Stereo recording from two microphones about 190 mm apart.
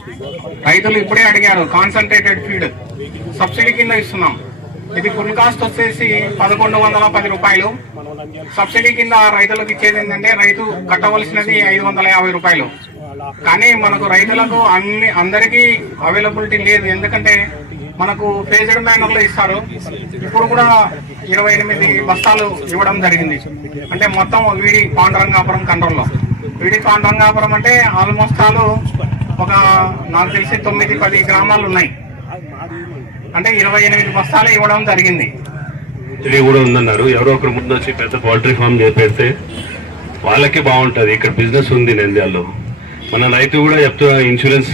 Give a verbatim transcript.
రైతులు ఇప్పుడే అడిగారు కాన్సన్ట్రేటెడ్ ఫీడ్ సబ్సిడీ కింద ఇస్తున్నాం. ఇది ఫుల్ కాస్ట్ వచ్చేసి పదకొండు వందల పది రూపాయలు. సబ్సిడీ కింద రైతులకు ఇచ్చేది ఏంటంటే రైతు కట్టవలసినది ఐదు వందల యాభై రూపాయలు. కానీ మనకు రైతులకు అన్ని అందరికీ అవైలబిలిటీ లేదు. ఎందుకంటే మనకు ఫేజ్డ్ మేనర్ లో ఇస్తారు. ఇప్పుడు కూడా ఇరవై ఎనిమిది బస్తాలు ఇవ్వడం జరిగింది. అంటే మొత్తం వీడి పాండురంగాపురం కంట్రోల్లో. వీడి పాండురంగాపురం అంటే ఆల్మోస్ట్ ఆల్ ఒక నాకు తెలిసి తొమ్మిది పది గ్రామాలు ఉన్నాయి. అంటే ఇరవై ఎనిమిది బస్తాలు ఇవ్వడం జరిగింది. కూడా ఉందన్నారు. ఎవరో ఒకరు ముందు వచ్చి పెద్ద పౌల్ట్రీ ఫామ్ పెడితే వాళ్ళకి బాగుంటుంది. ఇక్కడ బిజినెస్ ఉంది నంద్యాలలో. మన రైతు కూడా చెప్తున్నా ఇన్సూరెన్స్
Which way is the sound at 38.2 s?
40° right (ahead or behind).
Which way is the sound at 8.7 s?
45° right (ahead or behind).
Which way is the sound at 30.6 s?
25° right (ahead or behind).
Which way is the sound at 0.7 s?
50° right (ahead or behind).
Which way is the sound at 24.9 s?
35° right (ahead or behind).